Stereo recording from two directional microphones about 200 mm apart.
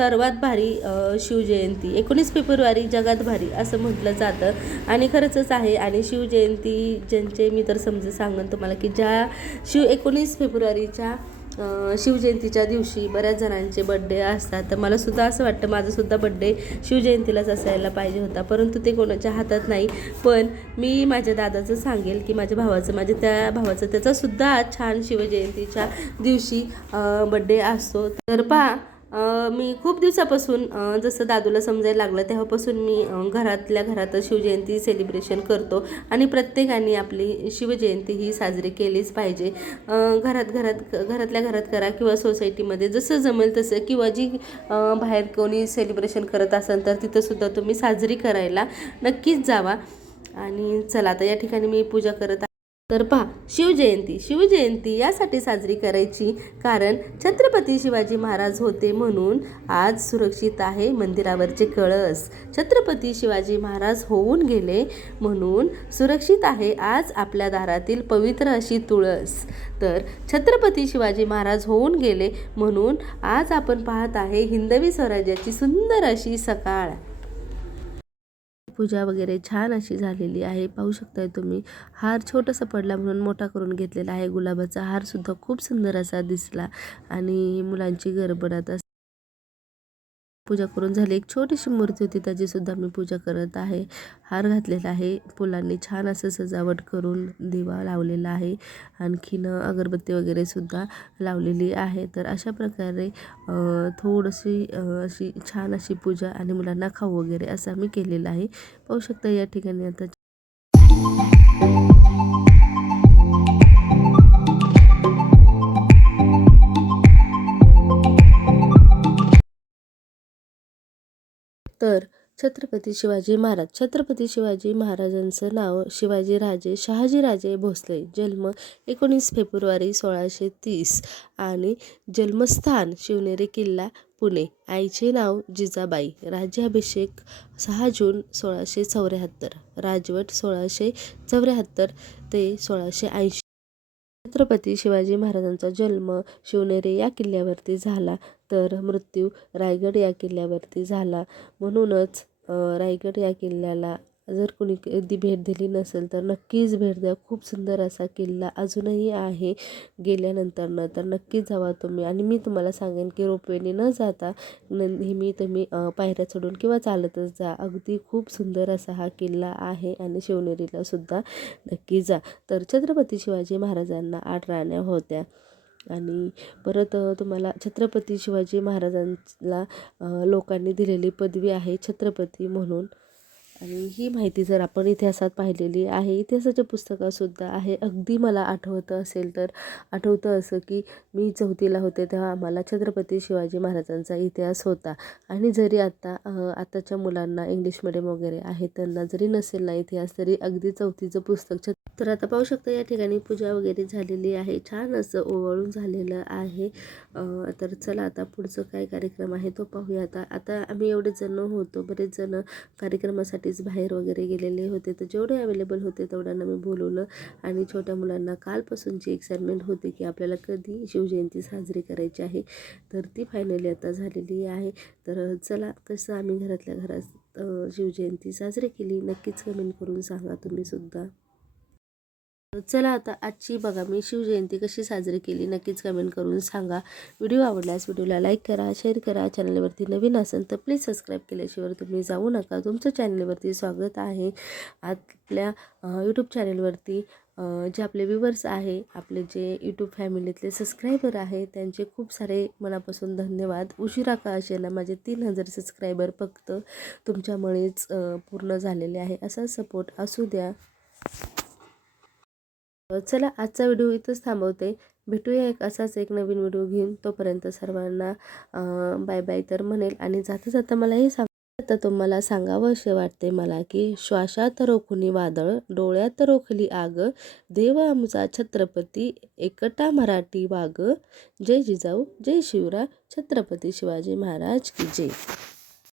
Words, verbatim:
सर्वात भारी शिवजयंती, एकोणीस फेब्रुवारी जगात भारी असं म्हटलं जातं आणि खरंच आहे. आणि शिवजयंती ज्यांचे मी तर समजे सांगेन तुम्हाला की ज्या शिव एकोणीस फेब्रुवारीच्या शिवजयंतीच्या दिवशी बऱ्याच जणांचे बड्डे असतात, तर मलासुद्धा असं वाटतं माझंसुद्धा बड्डे शिवजयंतीलाच असायला पाहिजे होता, परंतु ते कोणाच्या हातात नाही. पण मी माझ्या दादाचं सांगेल की माझ्या भावाचं माझ्या त्या भावाचं त्याचासुद्धा छान शिवजयंतीच्या दिवशी बड्डे असतो. तर पहा मी खूप दिवसापासून जसं दादूला समजायला लागलं तेव्हापासून मी घरातल्या घरात शिवजयंती सेलिब्रेशन करतो आणि प्रत्येकाने आपली शिवजयंती ही साजरी केलीच पाहिजे. घरात घरात घरातल्या घरात करा किंवा सोसायटीमध्ये जसं जमेल तसं, किंवा जी बाहेर कोणी सेलिब्रेशन करत असेल तर तिथंसुद्धा तुम्ही साजरी करायला नक्कीच जावा. आणि चला आता या ठिकाणी मी पूजा करत. तर पहा शिवजयंती शिवजयंती यासाठी साजरी करायची कारण छत्रपती शिवाजी महाराज होते म्हणून आज सुरक्षित आहे मंदिरावरचे कळस. छत्रपती शिवाजी महाराज होऊन गेले म्हणून सुरक्षित आहे आज आपल्या दारातील पवित्र अशी तुळस. तर छत्रपती शिवाजी महाराज होऊन गेले म्हणून आज आपण पाहत आहे हिंदवी स्वराज्याची सुंदर अशी सकाळ. पूजा वगैरे छान अशी झालेली आहे, पाहू शकताय तुम्ही. हार छोटासा पडला म्हणून मोठा करून घेतलेला आहे. गुलाबाचा हार सुद्धा खूप सुंदर असा दिसला आणि मुलांची गडबडात असते. पूजा करून झाली. एक छोटीशी मूर्ती होती त्याची सुद्धा मी पूजा करत आहे. हार घातलेला आहे, फुलांनी छान असं सजावट करून दिवा लावलेला आहे, आणखीन अगरबत्ती वगैरे सुद्धा लावलेली आहे. तर अशा प्रकारे थोडीशी अशी छान अशी पूजा आणि मुलांना खाऊ वगैरे असं मी केलेलं आहे. पाहू शकता या ठिकाणी आता तर छत्रपती शिवाजी महाराज छत्रपती शिवाजी महाराजांचं नाव शिवाजीराजे शहाजीराजे भोसले. जन्म एकोणीस फेब्रुवारी सोळाशे तीस आणि जन्मस्थान शिवनेरी किल्ला पुणे. आईचे नाव जिजाबाई. राज्याभिषेक सहा जून सोळाशे चौऱ्याहत्तर. राजवट सोळाशे चौऱ्याहत्तर ते सोळाशे ऐंशी. छत्रपती शिवाजी महाराजांचा जन्म शिवनेरी या किल्ल्यावरती झाला तर मृत्यू रायगड या किल्ल्यावरती झाला. म्हणूनच रायगड या किल्ल्याला जर कोणी कधी भेट दिली नसेल तर नक्कीच भेट द्या. खूप सुंदर असा किल्ला अजूनही आहे. गेल्यानंतर तर नक्कीच जावा तुम्ही. आणि मी तुम्हाला सांगेन की रोपवेने न जाता नेहमी तुम्ही पायऱ्या चढून किंवा चालतच जा. अगदी खूप सुंदर असा हा किल्ला आहे आणि शिवनेरीला सुद्धा नक्की जा. तर छत्रपती शिवाजी महाराजांना आठ राण्या होत्या आणि परत तुम्हाला छत्रपती शिवाजी महाराजांना लोकांनी दिलेली पदवी आहे छत्रपती म्हणून. आणि ही माहिती जर आपण इतिहासात पाहिलेली आहे, इतिहासाच्या पुस्तकातसुद्धा आहे. अगदी मला आठवतं असेल तर आठवतं असं की मी चौथीला होते तेव्हा आम्हाला छत्रपती शिवाजी महाराजांचा इतिहास होता. आणि जरी आता आताच्या मुलांना इंग्लिश मिडियम वगैरे आहे त्यांना जरी नसेल ना इतिहास तरी अगदी चौथीचं पुस्तक. तर आता पाहू शकता या ठिकाणी पूजा वगैरे झालेली आहे, छान असं ओवाळून झालेलं आहे. तर चला आता पुढचं काय कार्यक्रम आहे तो पाहूया. आता आता आम्ही एवढे जण होतो, बरेच जण कार्यक्रमासाठी बाहेर वगैरे गेलेले होते, तर जेवढे अवेलेबल होते तेवढ्यांना मी बोलवलं. आणि छोट्या मुलांना कालपासूनची एक्साइटमेंट होती की आपल्याला कधी शिवजयंती साजरी करायची आहे, तर ती फायनली आता झालेली आहे. तर चला कसं आम्ही घरातल्या घरात शिवजयंती साजरी केली नक्कीच कमेंट करून सांगा तुम्ही सुद्धा. चला आता आजची बघा मी शिवजयंती कशी साजरी केली नक्कीच कमेंट करून सांगा. व्हिडिओ आवडल्यास व्हिडिओला लाईक करा, शेअर करा. चॅनलवरती नवीन असेल तर प्लीज सबस्क्राईब केल्याशिवाय तुम्ही जाऊ नका. तुमचं चॅनलवरती स्वागत आहे. आपल्या यूट्यूब चॅनलवरती जे आपले व्ह्यूवर्स आहे, आपले जे यूट्यूब फॅमिलीतले सबस्क्रायबर आहे त्यांचे खूप सारे मनापासून धन्यवाद. उशिरा का असेना माझे तीन हजार सबस्क्रायबर फक्त तुमच्यामुळेच पूर्ण झालेले आहे. असा सपोर्ट असू द्या. चला आजचा व्हिडिओ इथंच थांबवते. भेटूया एक असाच एक नवीन व्हिडिओ घेऊन. तोपर्यंत सर्वांना बाय बाय तर म्हणेल. आणि जाता जाता मला हे सांग आता तुम्हाला सांगावं असे वाटते मला की श्वासात रोखुनी वादळ, डोळ्यात रोखली आग, देव आमचा छत्रपती एकटा मराठी वाग. जय जिजाऊ, जय शिवराय, छत्रपती शिवाजी महाराज की जय.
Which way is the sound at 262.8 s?
10° right (ahead or behind).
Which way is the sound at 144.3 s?
35° right (ahead or behind).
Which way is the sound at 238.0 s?
40° right (ahead or behind).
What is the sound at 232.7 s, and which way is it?
Speech, 10° right (ahead or behind).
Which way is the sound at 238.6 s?
20° right (ahead or behind).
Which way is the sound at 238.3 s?
35° right (ahead or behind).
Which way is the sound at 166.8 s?
25° right (ahead or behind).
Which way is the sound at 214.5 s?
5° right (ahead or behind).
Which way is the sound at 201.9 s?
5° right (ahead or behind).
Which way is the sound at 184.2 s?
35° right (ahead or behind).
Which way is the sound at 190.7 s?
15° right (ahead or behind).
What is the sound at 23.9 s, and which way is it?
A woman's voice, 5° right (ahead or behind).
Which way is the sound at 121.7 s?
15° right (ahead or behind).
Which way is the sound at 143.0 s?
35° right (ahead or behind).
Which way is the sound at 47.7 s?
5° right (ahead or behind).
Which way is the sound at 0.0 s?
5° right (ahead or behind).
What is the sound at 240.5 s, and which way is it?
Speech, 5° right (ahead or behind).